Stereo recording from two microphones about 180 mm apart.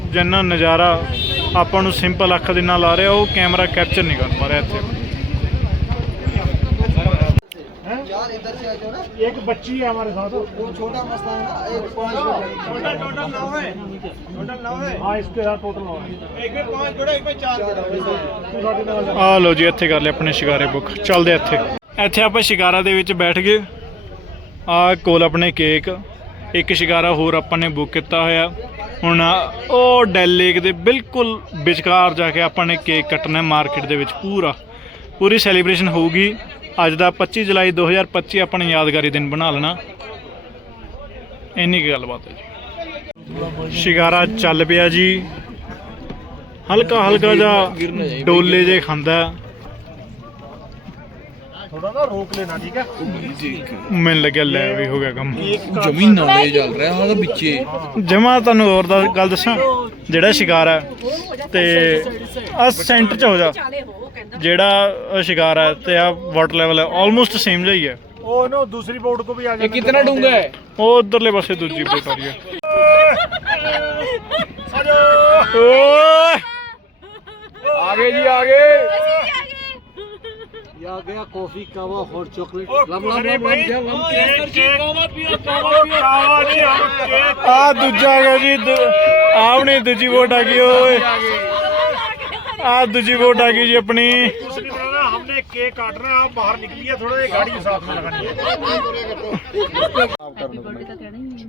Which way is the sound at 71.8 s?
55° right (ahead or behind).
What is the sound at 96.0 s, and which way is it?
Speech, 90° right.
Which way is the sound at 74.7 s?
85° right.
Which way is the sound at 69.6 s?
70° right (ahead or behind).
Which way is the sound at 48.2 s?
5° right (ahead or behind).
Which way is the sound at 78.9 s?
90° right.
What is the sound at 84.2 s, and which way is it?
Speech, 35° right (ahead or behind).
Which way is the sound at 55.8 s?
70° right (ahead or behind).